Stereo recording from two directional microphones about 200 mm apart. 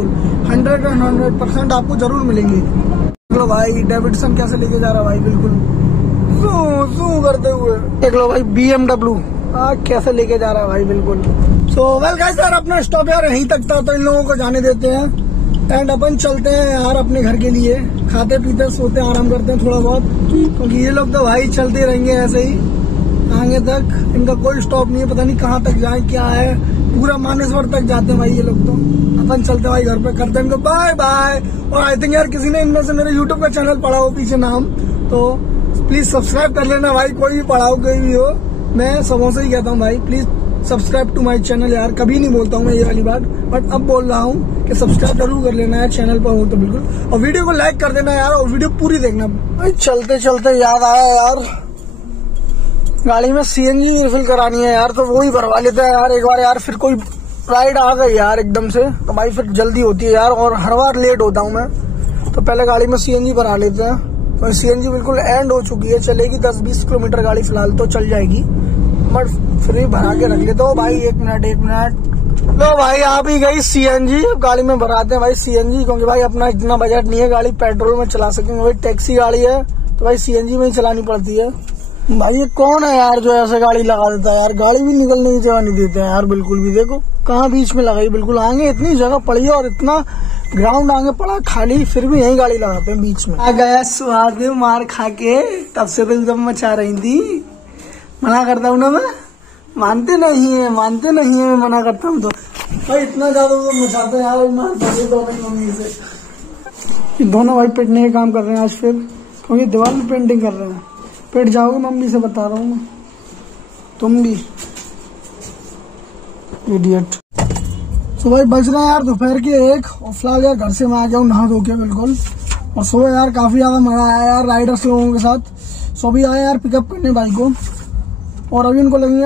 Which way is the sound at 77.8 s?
10° right (ahead or behind).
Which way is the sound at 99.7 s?
15° left (ahead or behind).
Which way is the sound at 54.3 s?
Centre (ahead or behind).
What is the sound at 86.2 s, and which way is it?
A woman's voice, 5° right (ahead or behind).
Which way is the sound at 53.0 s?
Centre (ahead or behind).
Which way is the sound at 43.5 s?
10° right (ahead or behind).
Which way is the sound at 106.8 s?
15° right (ahead or behind).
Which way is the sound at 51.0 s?
20° right (ahead or behind).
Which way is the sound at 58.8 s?
10° right (ahead or behind).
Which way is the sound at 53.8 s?
25° right (ahead or behind).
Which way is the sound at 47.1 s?
10° right (ahead or behind).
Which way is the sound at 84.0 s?
20° right (ahead or behind).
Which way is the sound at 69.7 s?
15° right (ahead or behind).